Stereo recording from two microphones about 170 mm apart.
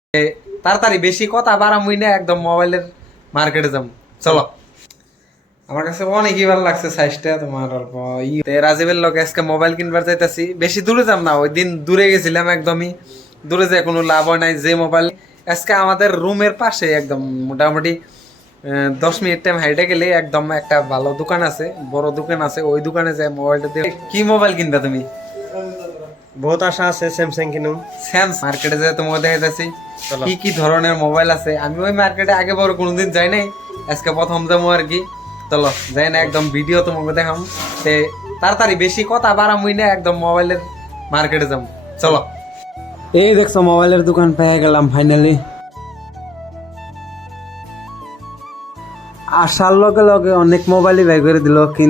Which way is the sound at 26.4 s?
20° right (ahead or behind).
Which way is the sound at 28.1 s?
10° left (ahead or behind).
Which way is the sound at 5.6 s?
Centre (ahead or behind).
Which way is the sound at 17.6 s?
Centre (ahead or behind).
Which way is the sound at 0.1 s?
5° left (ahead or behind).